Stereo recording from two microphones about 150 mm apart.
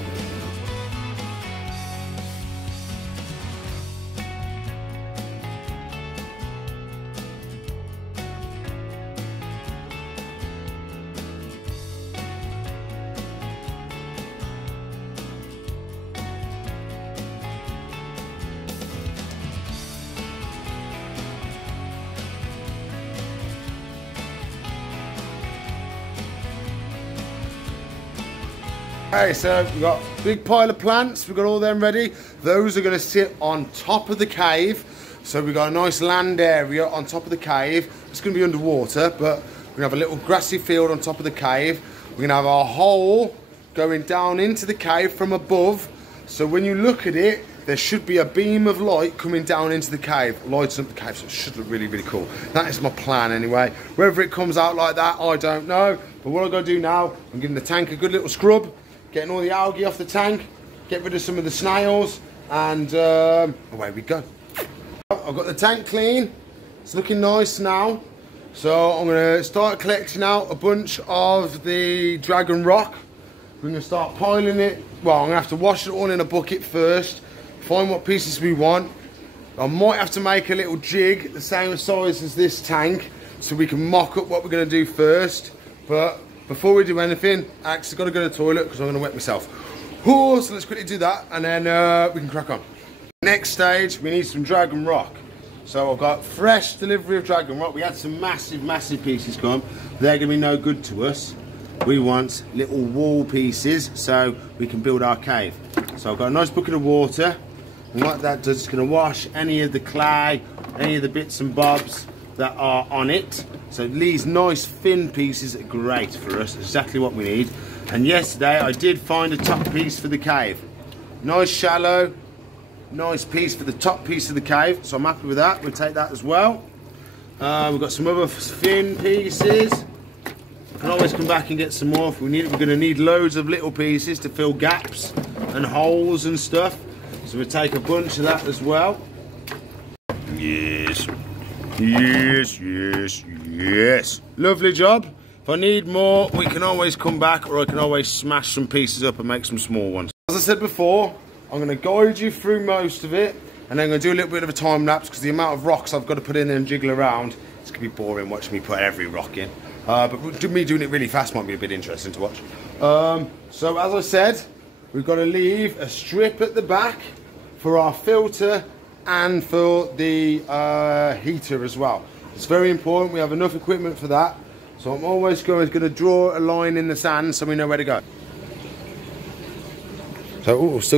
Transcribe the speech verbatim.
Okay, so we've got a big pile of plants, we've got all them ready. Those are going to sit on top of the cave. So we've got a nice land area on top of the cave. It's going to be underwater, but we're going to have a little grassy field on top of the cave. We're going to have our hole going down into the cave from above. So when you look at it, there should be a beam of light coming down into the cave, lights up the cave, so it should look really, really cool. That is my plan anyway. Whether it comes out like that, I don't know. But what I've got to do now, I'm giving the tank a good little scrub, getting all the algae off the tank, get rid of some of the snails, and um, away we go. I've got the tank clean, it's looking nice now. So I'm gonna start collecting out a bunch of the dragon rock. We're gonna start piling it. Well, I'm gonna have to wash it all in a bucket first, find what pieces we want. I might have to make a little jig the same size as this tank so we can mock up what we're gonna do first. But before we do anything, I actually got to go to the toilet because I'm going to wet myself. Oh, so let's quickly do that and then uh, we can crack on. Next stage, we need some dragon rock. So I've got fresh delivery of dragon rock. We had some massive, massive pieces come. They're going to be no good to us. We want little wall pieces so we can build our cave. So I've got a nice bucket of water. And what that does, it's going to wash any of the clay, any of the bits and bobs that are on it. So these nice thin pieces are great for us, exactly what we need. And yesterday I did find a top piece for the cave. Nice shallow, nice piece for the top piece of the cave, so I'm happy with that. We'll take that as well. Uh, we've got some other thin pieces. We can always come back and get some more if we need it. We're going to need loads of little pieces to fill gaps and holes and stuff. So we'll take a bunch of that as well. Yes. Yes, yes, yes. Lovely job. If I need more, we can always come back, or I can always smash some pieces up and make some small ones. As I said before, I'm going to guide you through most of it, and then I'm going to do a little bit of a time lapse because the amount of rocks I've got to put in there and jiggle around, it's going to be boring watching me put every rock in. Uh, but me doing it really fast might be a bit interesting to watch. Um, so as I said, we've got to leave a strip at the back for our filter and for the uh, heater as well. It's very important we have enough equipment for that. So I'm always going, going to draw a line in the sand so we know where to go. So, ooh, still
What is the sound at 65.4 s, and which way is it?
Speech, 20° right (ahead or behind).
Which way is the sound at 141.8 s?
15° left (ahead or behind).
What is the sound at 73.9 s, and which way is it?
A man's voice, 5° left (ahead or behind).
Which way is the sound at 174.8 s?
10° right (ahead or behind).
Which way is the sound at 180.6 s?
15° left (ahead or behind).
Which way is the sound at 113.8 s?
20° right (ahead or behind).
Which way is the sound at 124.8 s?
25° right (ahead or behind).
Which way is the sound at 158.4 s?
5° left (ahead or behind).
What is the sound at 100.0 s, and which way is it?
Speech, 20° right (ahead or behind).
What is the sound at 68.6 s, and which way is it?
Speech, centre (ahead or behind).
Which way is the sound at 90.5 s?
5° right (ahead or behind).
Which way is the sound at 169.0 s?
5° right (ahead or behind).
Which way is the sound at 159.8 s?
15° left (ahead or behind).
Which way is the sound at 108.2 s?
25° right (ahead or behind).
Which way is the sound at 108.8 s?
10° right (ahead or behind).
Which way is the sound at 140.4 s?
5° left (ahead or behind).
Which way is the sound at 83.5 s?
5° left (ahead or behind).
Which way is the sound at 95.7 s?
5° right (ahead or behind).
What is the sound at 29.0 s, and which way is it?
A man's voice, centre (ahead or behind).